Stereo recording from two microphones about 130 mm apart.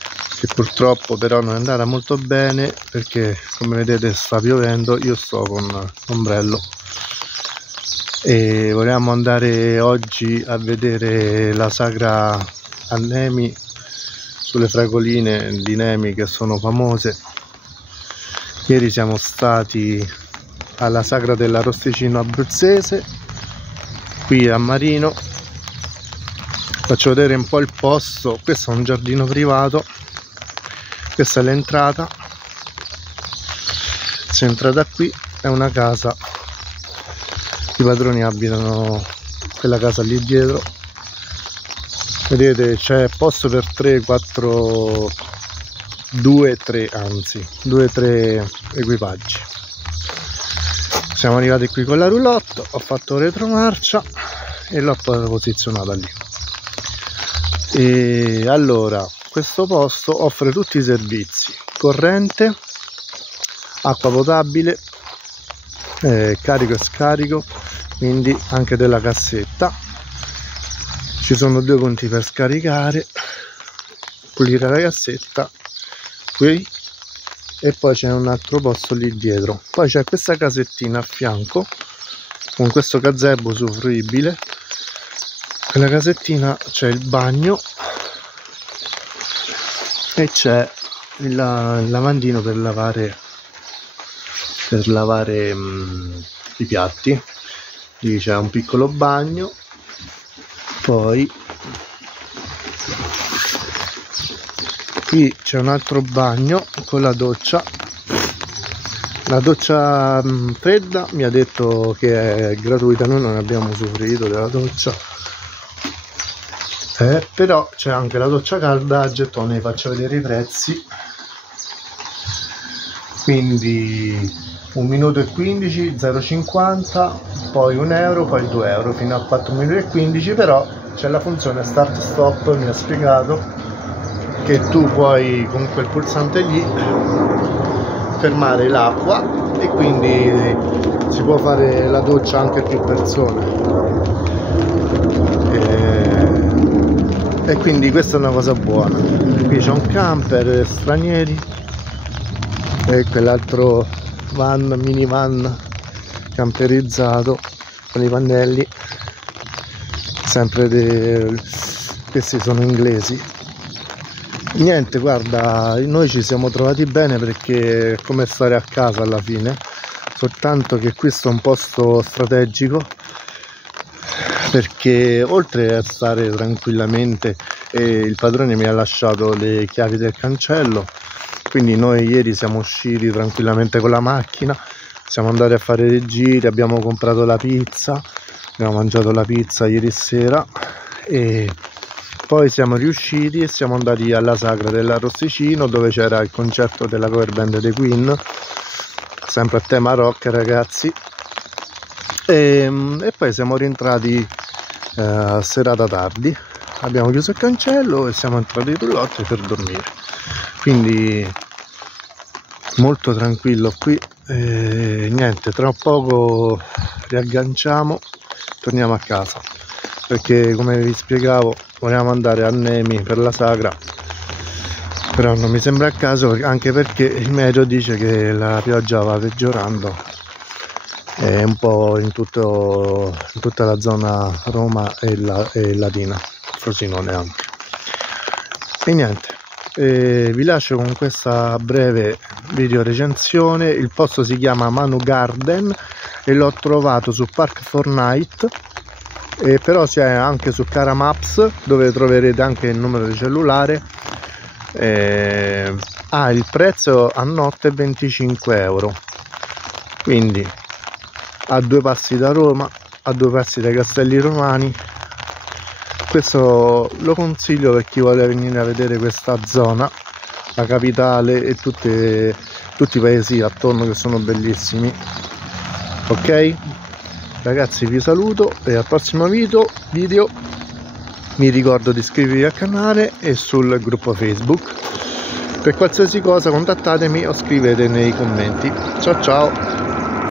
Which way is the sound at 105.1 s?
20° left (ahead or behind).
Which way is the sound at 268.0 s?
25° left (ahead or behind).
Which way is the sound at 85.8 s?
10° left (ahead or behind).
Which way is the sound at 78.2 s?
30° left (ahead or behind).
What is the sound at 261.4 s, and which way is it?
Speech, 15° left (ahead or behind).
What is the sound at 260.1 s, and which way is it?
Speech, 15° left (ahead or behind).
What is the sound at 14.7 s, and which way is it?
Speech, 5° left (ahead or behind).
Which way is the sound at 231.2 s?
35° left (ahead or behind).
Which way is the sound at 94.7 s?
5° left (ahead or behind).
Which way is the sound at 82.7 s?
5° left (ahead or behind).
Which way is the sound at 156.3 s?
30° left (ahead or behind).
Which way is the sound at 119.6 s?
10° right (ahead or behind).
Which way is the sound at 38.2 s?
5° left (ahead or behind).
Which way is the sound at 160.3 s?
30° left (ahead or behind).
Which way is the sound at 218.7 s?
15° left (ahead or behind).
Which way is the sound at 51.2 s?
15° left (ahead or behind).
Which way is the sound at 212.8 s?
15° left (ahead or behind).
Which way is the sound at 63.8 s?
20° left (ahead or behind).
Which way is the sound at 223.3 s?
15° left (ahead or behind).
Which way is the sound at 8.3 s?
15° left (ahead or behind).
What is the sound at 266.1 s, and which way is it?
Speech, 15° left (ahead or behind).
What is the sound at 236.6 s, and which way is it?
Speech, 15° left (ahead or behind).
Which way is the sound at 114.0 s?
20° left (ahead or behind).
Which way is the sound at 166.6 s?
20° left (ahead or behind).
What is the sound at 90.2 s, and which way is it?
Speech, 15° left (ahead or behind).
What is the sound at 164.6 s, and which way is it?
Speech, 25° left (ahead or behind).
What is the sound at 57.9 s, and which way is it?
Speech, 10° left (ahead or behind).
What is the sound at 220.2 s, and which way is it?
Speech, 15° left (ahead or behind).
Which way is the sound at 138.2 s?
5° left (ahead or behind).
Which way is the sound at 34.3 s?
10° left (ahead or behind).